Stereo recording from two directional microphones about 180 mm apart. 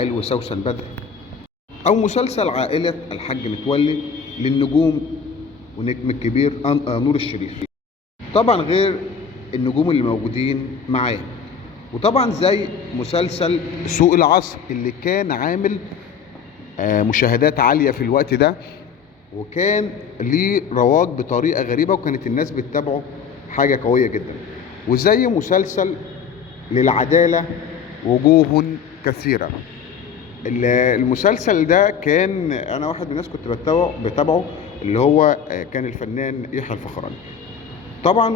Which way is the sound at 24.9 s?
55° left (ahead or behind).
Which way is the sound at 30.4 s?
45° left (ahead or behind).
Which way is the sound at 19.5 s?
40° left (ahead or behind).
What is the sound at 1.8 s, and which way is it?
A man's voice, 40° left (ahead or behind).